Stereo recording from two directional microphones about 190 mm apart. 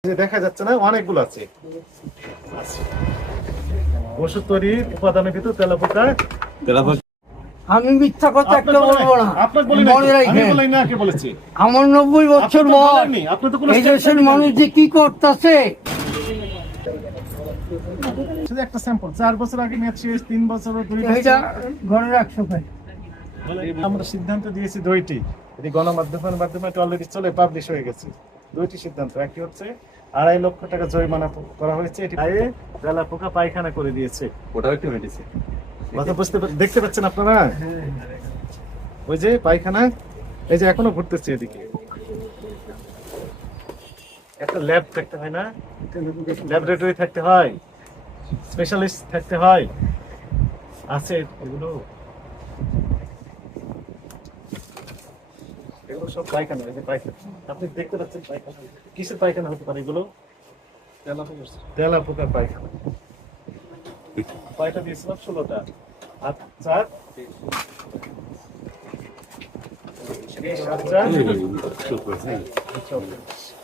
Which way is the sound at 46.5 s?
5° right (ahead or behind).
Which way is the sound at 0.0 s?
20° right (ahead or behind).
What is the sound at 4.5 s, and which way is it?
Speech, 5° right (ahead or behind).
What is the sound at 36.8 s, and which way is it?
Speech, 15° right (ahead or behind).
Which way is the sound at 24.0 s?
20° right (ahead or behind).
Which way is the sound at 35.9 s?
20° right (ahead or behind).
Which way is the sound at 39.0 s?
20° right (ahead or behind).